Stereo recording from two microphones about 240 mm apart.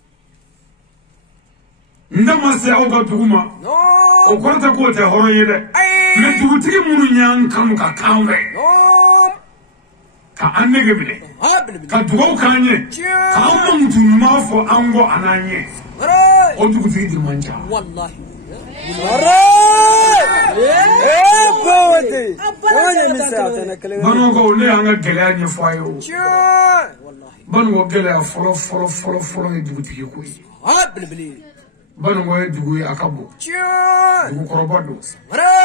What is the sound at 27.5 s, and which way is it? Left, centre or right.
A man's voice, right.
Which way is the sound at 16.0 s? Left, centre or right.
Left.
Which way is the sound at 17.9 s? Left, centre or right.
Left.